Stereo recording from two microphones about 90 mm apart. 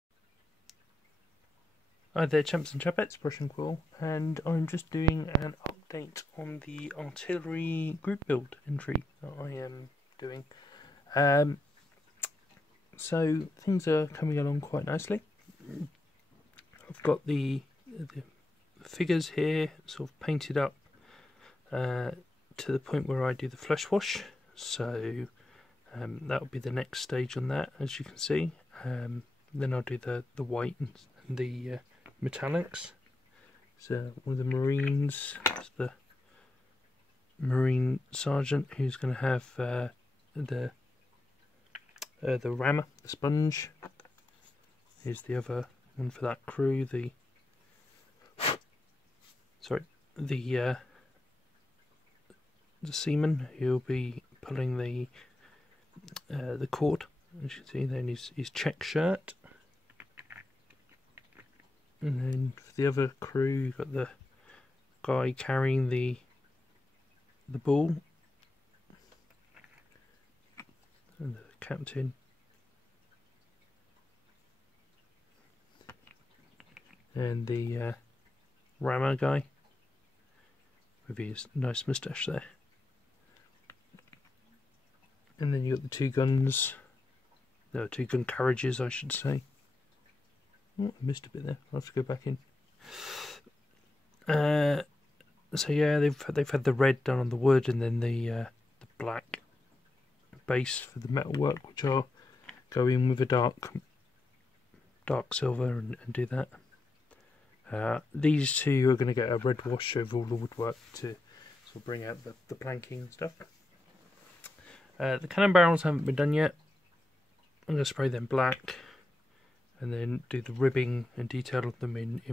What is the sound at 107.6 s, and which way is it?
Speech, 15° left (ahead or behind).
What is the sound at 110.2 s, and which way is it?
Speech, 45° left (ahead or behind).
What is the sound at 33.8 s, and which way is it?
Speech, 35° left (ahead or behind).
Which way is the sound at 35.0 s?
20° left (ahead or behind).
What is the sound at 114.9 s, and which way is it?
Speech, 5° right (ahead or behind).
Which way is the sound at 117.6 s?
Centre (ahead or behind).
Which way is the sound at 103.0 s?
60° left (ahead or behind).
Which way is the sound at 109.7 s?
75° left (ahead or behind).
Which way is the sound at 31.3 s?
5° right (ahead or behind).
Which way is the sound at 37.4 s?
10° left (ahead or behind).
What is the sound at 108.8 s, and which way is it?
Speech, 45° left (ahead or behind).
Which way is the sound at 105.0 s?
10° left (ahead or behind).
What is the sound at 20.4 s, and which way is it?
Speech, 5° left (ahead or behind).